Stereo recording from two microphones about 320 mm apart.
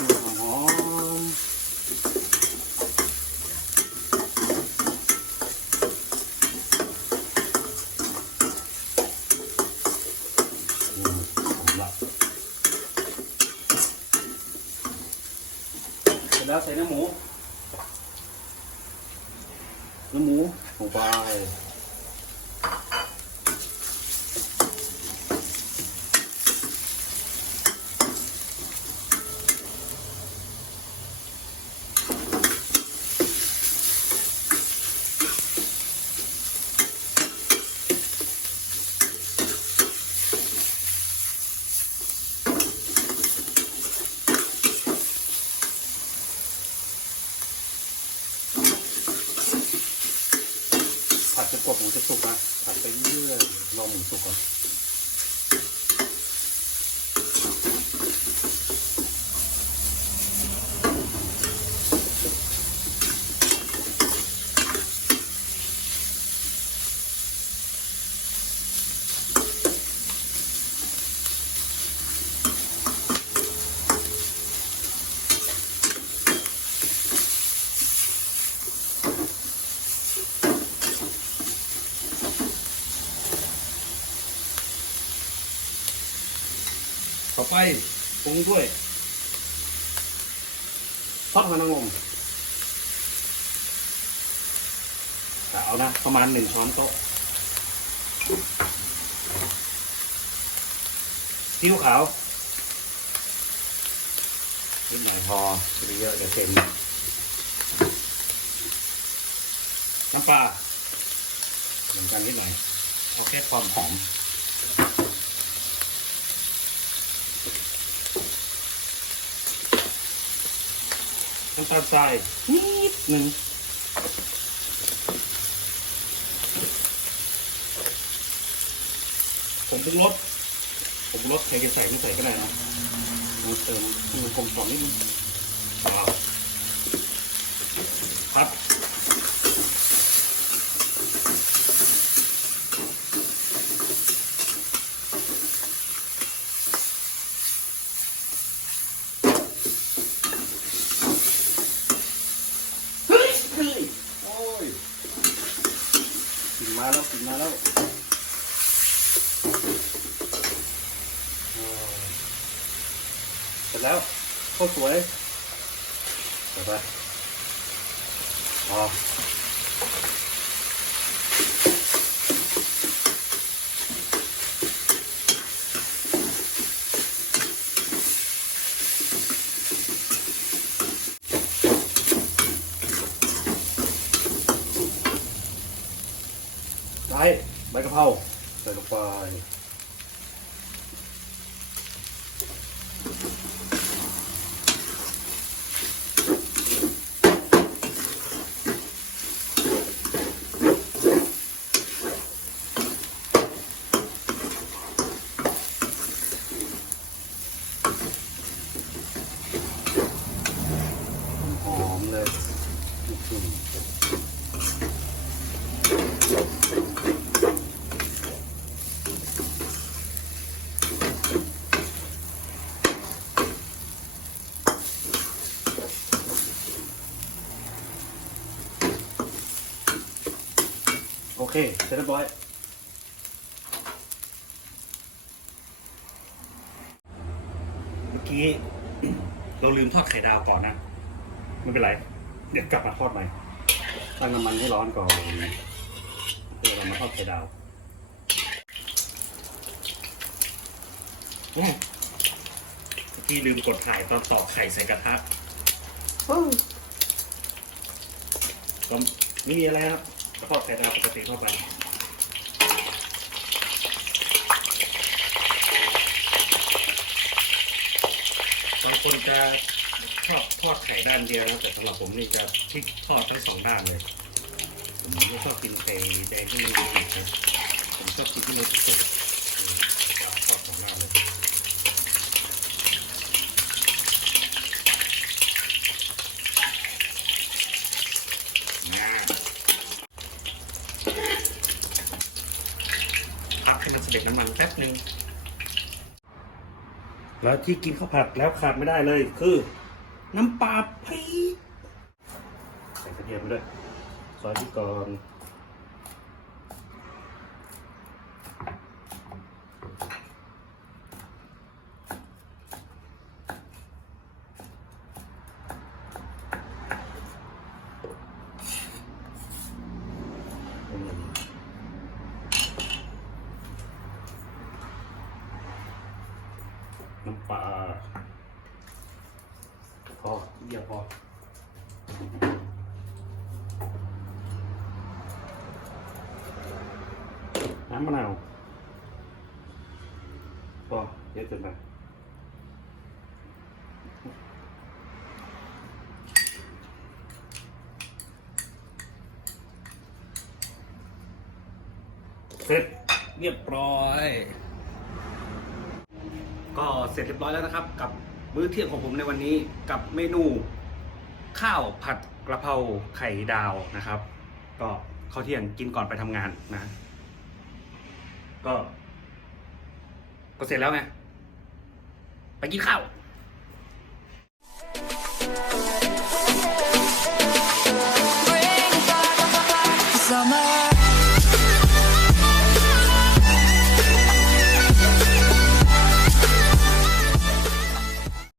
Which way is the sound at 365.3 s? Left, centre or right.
Centre.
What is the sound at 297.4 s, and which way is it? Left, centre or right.
Speech, left.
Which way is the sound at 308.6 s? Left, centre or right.
Centre.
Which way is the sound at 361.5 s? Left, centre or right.
Centre.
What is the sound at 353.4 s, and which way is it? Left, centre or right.
Speech, centre.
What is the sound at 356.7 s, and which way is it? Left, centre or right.
A man's voice, centre.